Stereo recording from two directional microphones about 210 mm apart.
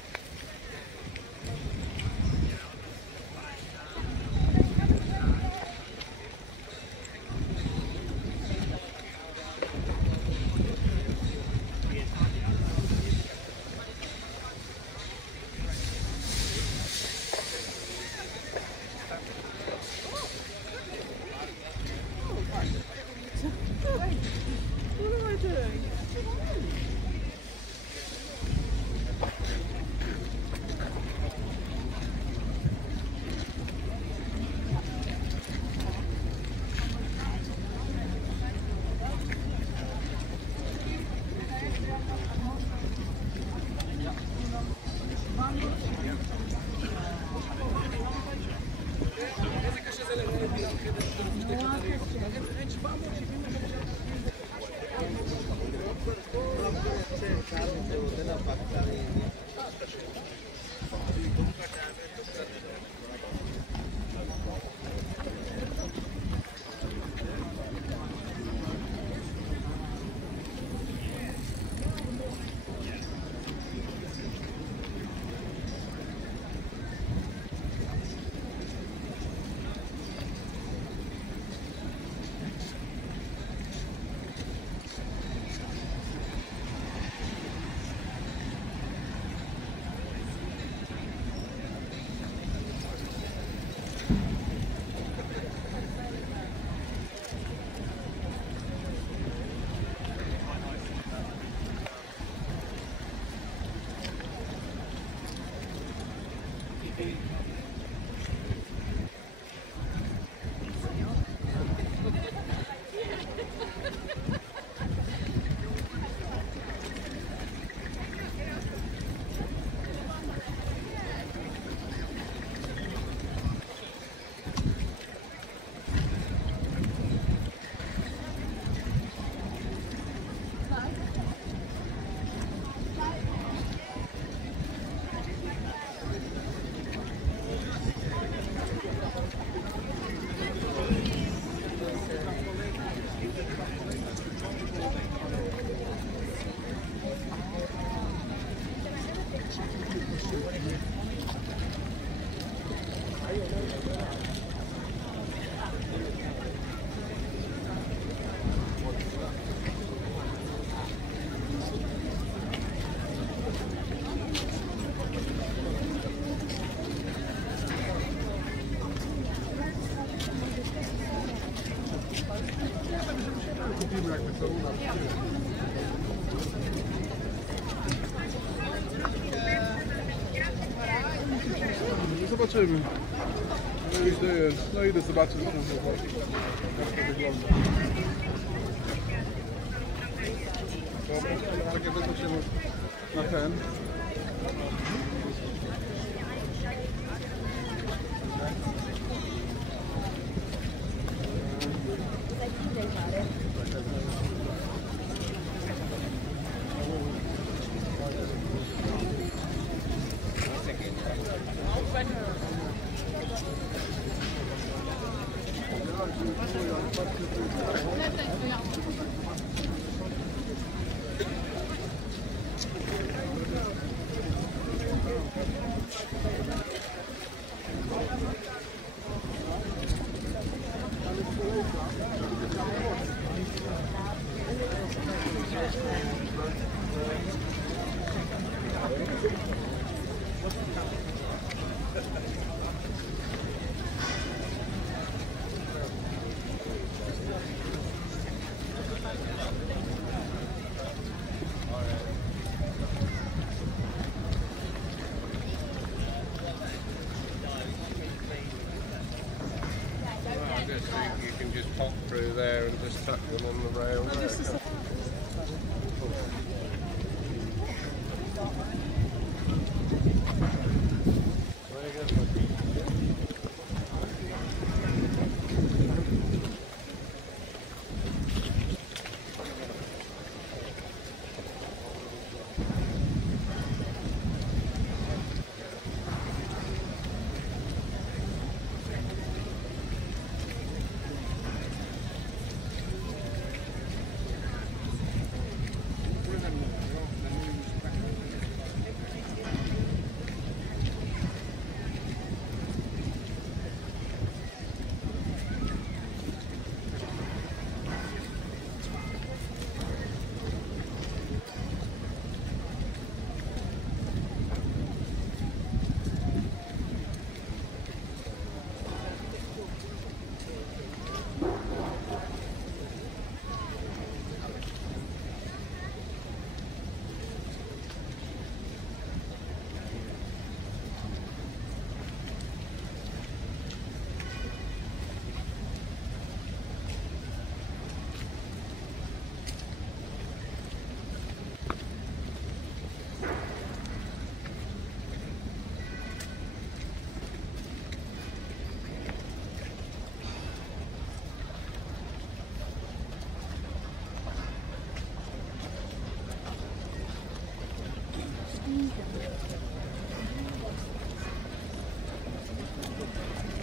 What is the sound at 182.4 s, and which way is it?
Speech, 50° left (ahead or behind).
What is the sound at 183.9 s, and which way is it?
Speech, 55° left (ahead or behind).